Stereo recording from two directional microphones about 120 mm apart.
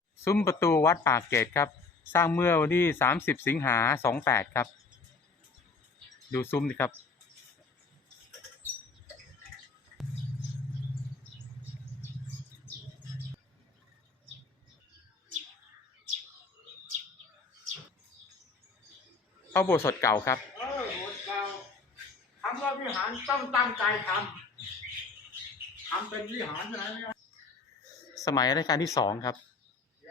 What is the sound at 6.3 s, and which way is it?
Speech, 20° left (ahead or behind).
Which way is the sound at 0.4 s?
20° left (ahead or behind).